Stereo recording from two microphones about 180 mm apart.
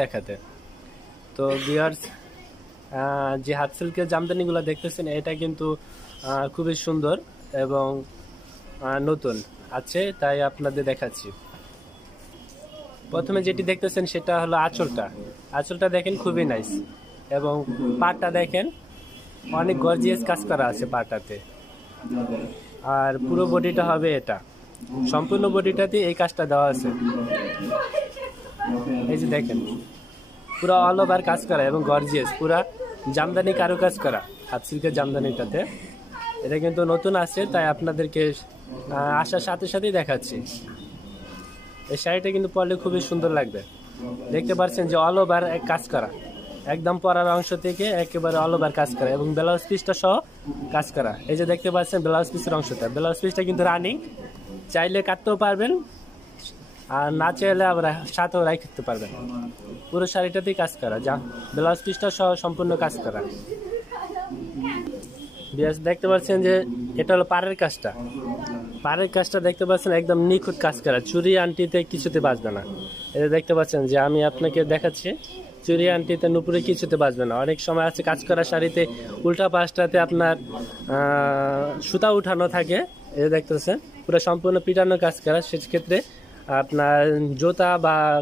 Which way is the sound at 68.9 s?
20° left (ahead or behind).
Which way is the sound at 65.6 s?
5° left (ahead or behind).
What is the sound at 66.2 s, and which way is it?
Speech, 10° left (ahead or behind).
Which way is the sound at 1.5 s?
5° right (ahead or behind).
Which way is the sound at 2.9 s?
5° left (ahead or behind).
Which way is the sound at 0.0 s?
Centre (ahead or behind).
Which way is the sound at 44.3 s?
10° left (ahead or behind).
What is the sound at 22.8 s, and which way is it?
Speech, 10° left (ahead or behind).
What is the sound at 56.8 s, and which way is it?
Speech, 10° left (ahead or behind).